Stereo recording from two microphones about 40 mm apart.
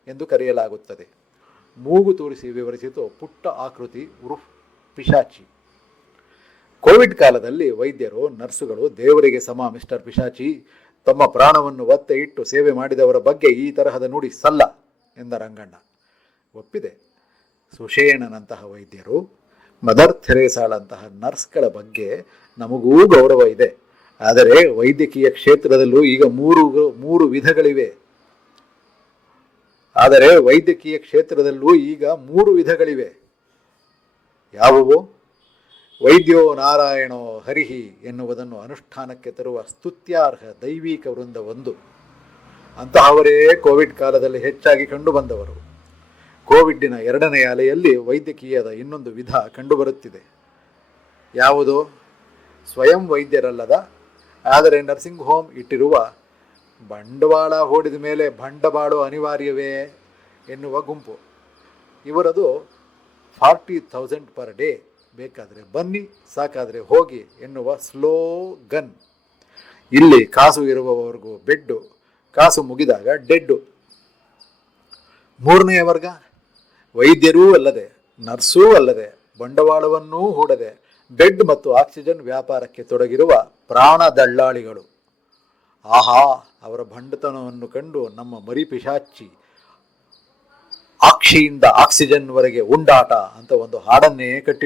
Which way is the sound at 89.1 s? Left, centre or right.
Centre.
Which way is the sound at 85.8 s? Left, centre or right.
Centre.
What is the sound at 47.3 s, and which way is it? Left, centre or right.
Speech, centre.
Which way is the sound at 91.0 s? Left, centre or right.
Centre.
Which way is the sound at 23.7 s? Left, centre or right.
Centre.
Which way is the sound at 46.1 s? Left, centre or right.
Centre.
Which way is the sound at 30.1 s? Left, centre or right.
Centre.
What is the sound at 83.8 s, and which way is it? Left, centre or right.
A man's voice, centre.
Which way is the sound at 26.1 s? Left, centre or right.
Centre.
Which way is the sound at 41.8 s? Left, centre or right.
Centre.